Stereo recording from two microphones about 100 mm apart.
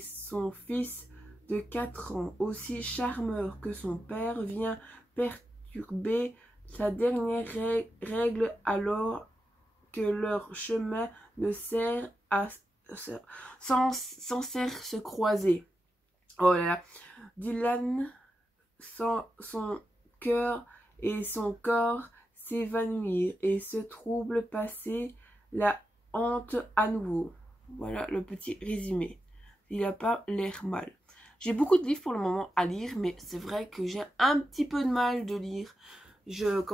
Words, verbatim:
Son fils de quatre ans, aussi charmeur que son père, vient perturber sa dernière règle alors que leur chemin ne sert à sans, sans sert se croiser. Oh là là. Dylan, sans son cœur et son corps s'évanouir et ce trouble passé la hante à nouveau. Voilà le petit résumé. Il n'a pas l'air mal. J'ai beaucoup de livres pour le moment à lire, mais c'est vrai que j'ai un petit peu de mal de lire. Je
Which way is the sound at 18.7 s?
10° left (ahead or behind).